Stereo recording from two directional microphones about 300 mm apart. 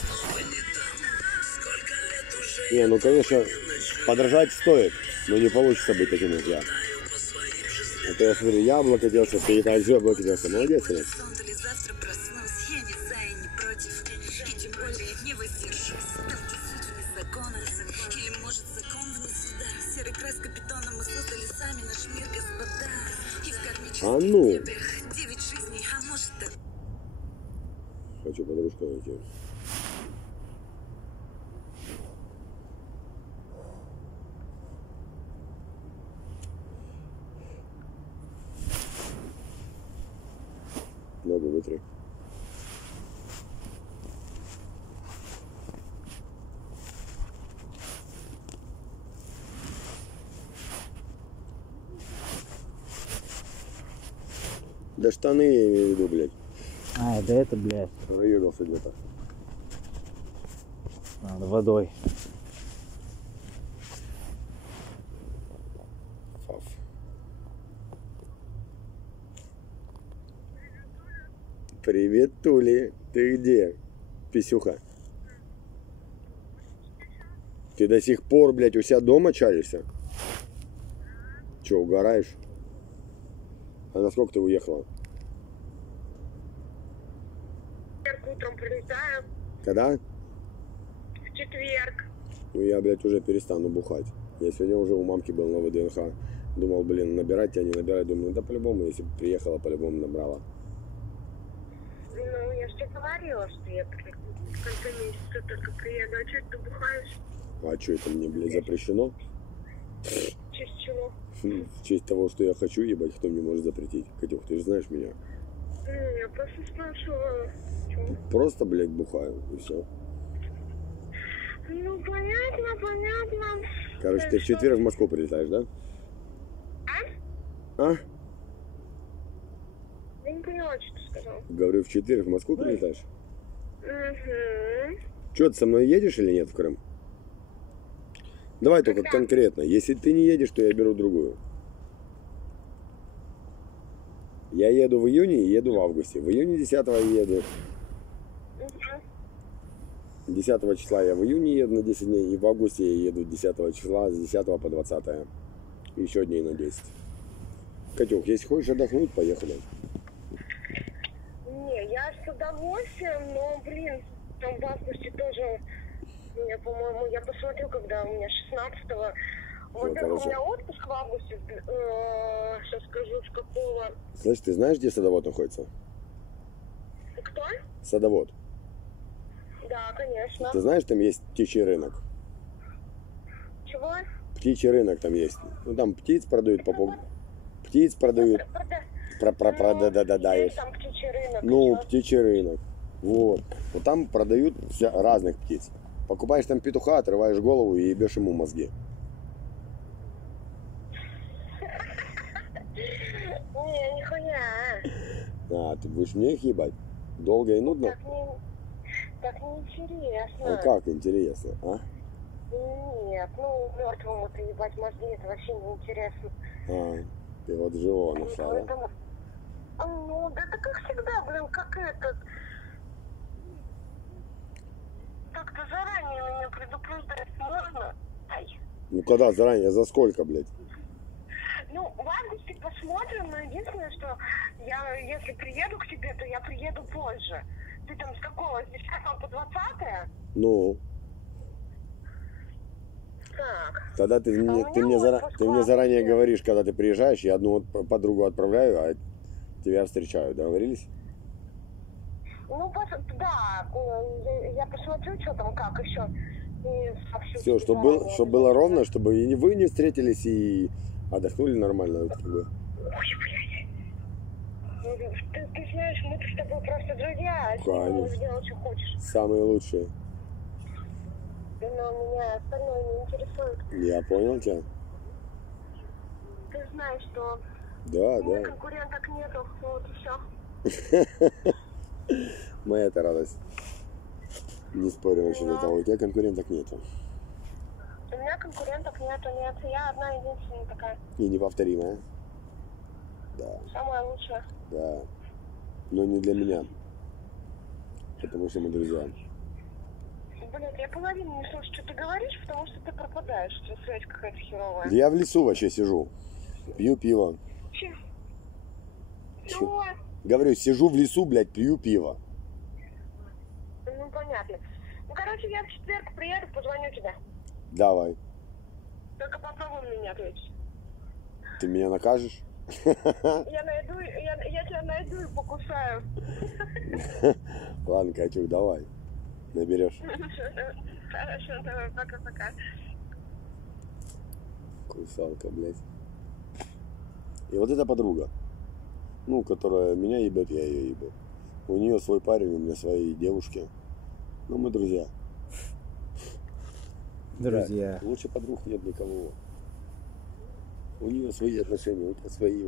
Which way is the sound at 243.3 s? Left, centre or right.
Left.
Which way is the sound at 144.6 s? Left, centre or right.
Left.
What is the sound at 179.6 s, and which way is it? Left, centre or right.
Speech, left.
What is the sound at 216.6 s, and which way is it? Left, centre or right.
Speech, left.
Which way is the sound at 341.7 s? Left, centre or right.
Left.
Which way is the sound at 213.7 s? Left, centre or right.
Left.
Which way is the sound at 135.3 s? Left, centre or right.
Left.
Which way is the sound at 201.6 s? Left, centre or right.
Left.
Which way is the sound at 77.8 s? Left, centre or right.
Left.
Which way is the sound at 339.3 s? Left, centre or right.
Left.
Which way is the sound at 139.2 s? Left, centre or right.
Left.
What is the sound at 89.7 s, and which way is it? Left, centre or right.
Speech, left.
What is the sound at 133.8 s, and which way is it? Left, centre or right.
Speech, left.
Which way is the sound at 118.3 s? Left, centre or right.
Left.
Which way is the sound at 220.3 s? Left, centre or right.
Left.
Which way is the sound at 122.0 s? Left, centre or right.
Left.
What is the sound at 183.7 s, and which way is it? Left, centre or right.
Speech, left.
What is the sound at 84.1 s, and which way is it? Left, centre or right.
Speech, left.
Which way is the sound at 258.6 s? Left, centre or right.
Left.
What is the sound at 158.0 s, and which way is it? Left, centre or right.
Speech, left.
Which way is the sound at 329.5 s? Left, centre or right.
Left.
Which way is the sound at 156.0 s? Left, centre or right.
Left.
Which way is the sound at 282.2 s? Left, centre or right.
Left.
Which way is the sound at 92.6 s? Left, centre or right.
Left.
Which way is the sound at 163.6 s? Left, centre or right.
Left.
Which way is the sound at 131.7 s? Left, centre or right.
Left.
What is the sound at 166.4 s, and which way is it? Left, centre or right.
Speech, left.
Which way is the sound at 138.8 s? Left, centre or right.
Left.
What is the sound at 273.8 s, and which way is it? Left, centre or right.
Speech, left.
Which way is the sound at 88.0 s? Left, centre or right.
Left.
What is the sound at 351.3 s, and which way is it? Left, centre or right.
Speech, left.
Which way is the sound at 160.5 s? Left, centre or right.
Left.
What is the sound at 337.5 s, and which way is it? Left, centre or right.
Speech, left.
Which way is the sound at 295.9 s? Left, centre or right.
Left.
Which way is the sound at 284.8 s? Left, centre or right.
Left.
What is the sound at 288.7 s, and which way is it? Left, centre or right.
A woman's voice, left.